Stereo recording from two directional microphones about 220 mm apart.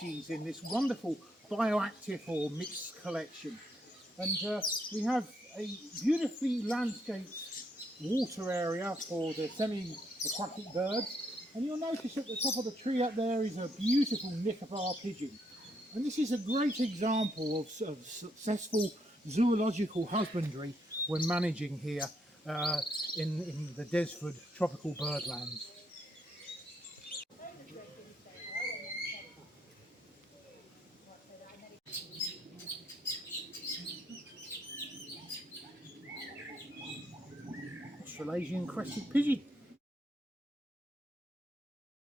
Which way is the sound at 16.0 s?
30° right (ahead or behind).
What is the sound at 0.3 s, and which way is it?
Speech, centre (ahead or behind).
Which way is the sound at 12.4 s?
30° right (ahead or behind).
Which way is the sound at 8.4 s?
10° right (ahead or behind).